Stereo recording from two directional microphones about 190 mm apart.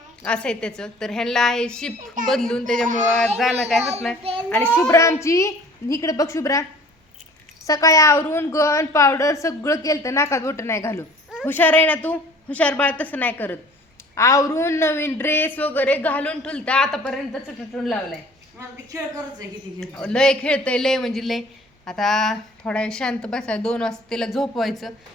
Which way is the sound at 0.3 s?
5° left (ahead or behind).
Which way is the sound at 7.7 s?
20° left (ahead or behind).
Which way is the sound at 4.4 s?
10° left (ahead or behind).